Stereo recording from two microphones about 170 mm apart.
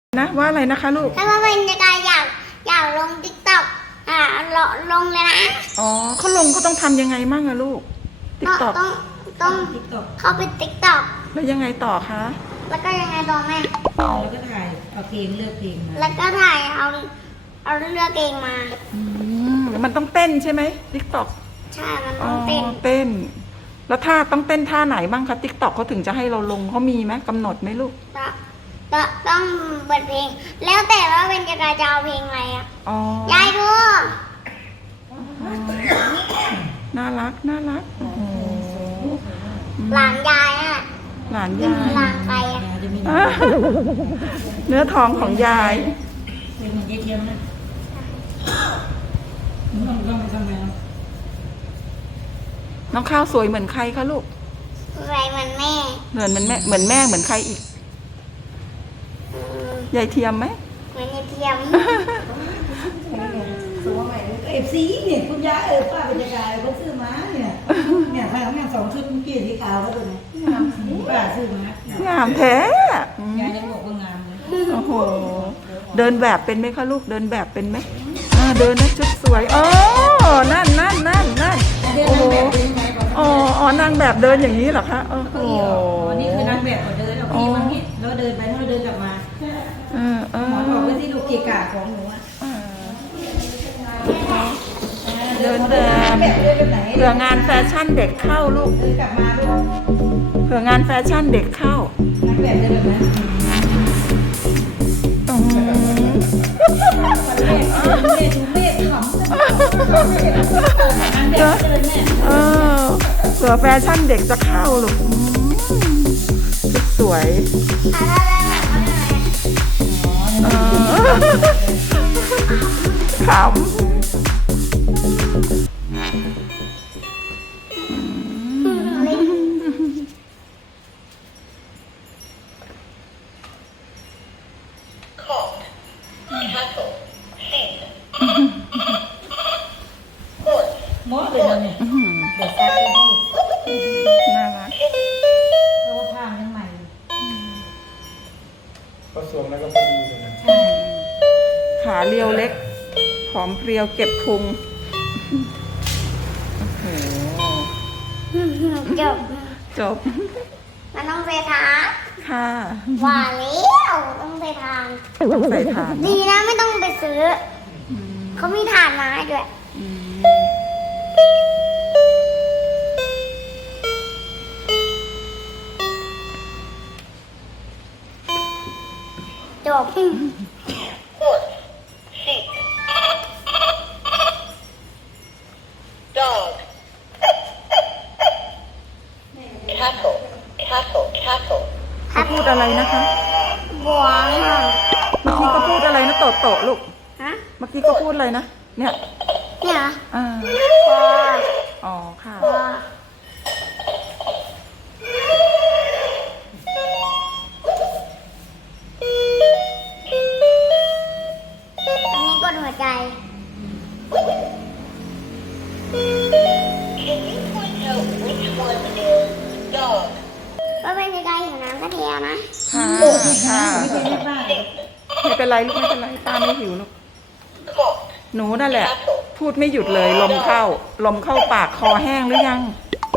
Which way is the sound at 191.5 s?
10° left (ahead or behind).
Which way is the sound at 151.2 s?
5° left (ahead or behind).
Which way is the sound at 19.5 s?
20° right (ahead or behind).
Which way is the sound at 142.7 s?
Centre (ahead or behind).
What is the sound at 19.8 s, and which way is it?
A woman's voice, 5° right (ahead or behind).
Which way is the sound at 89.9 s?
Centre (ahead or behind).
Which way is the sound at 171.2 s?
Centre (ahead or behind).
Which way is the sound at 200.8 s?
15° left (ahead or behind).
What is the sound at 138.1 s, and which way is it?
Sheep, 5° left (ahead or behind).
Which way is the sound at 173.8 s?
Centre (ahead or behind).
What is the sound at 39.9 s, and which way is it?
Child singing, 5° left (ahead or behind).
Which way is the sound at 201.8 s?
10° right (ahead or behind).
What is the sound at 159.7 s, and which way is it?
A woman's voice, centre (ahead or behind).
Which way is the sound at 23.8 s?
5° right (ahead or behind).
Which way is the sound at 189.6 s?
20° left (ahead or behind).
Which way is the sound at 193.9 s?
Centre (ahead or behind).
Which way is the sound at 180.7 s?
Centre (ahead or behind).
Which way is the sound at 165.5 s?
15° right (ahead or behind).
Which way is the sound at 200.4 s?
Centre (ahead or behind).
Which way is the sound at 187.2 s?
15° left (ahead or behind).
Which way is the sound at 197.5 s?
15° right (ahead or behind).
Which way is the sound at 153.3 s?
Centre (ahead or behind).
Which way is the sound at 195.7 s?
20° right (ahead or behind).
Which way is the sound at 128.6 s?
5° left (ahead or behind).